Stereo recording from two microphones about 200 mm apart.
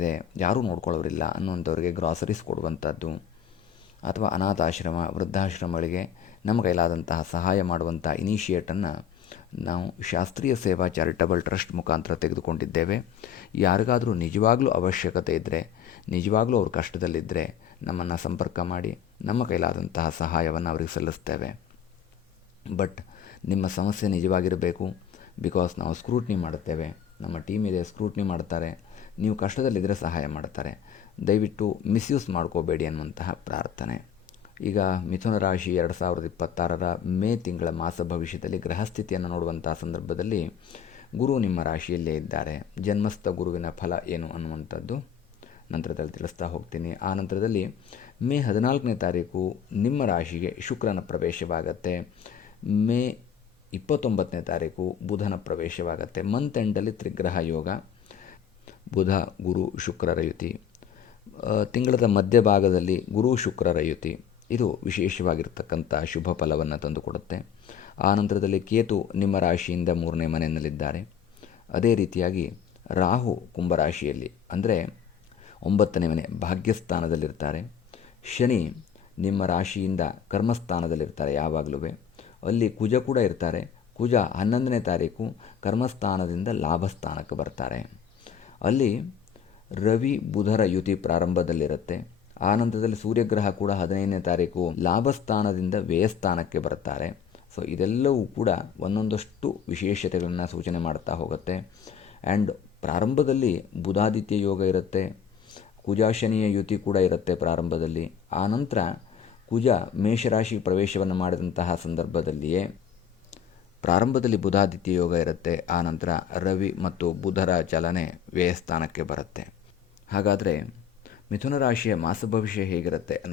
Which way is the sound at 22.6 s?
35° left (ahead or behind).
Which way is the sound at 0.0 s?
40° left (ahead or behind).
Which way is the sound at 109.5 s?
30° left (ahead or behind).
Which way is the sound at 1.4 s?
25° left (ahead or behind).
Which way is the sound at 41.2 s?
35° left (ahead or behind).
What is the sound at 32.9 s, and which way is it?
Speech, 30° left (ahead or behind).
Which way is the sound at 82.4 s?
35° left (ahead or behind).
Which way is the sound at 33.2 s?
45° left (ahead or behind).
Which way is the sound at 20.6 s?
45° left (ahead or behind).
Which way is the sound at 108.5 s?
20° left (ahead or behind).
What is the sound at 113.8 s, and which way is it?
A man's voice, 40° left (ahead or behind).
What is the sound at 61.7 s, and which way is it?
Speech, 45° left (ahead or behind).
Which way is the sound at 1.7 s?
40° left (ahead or behind).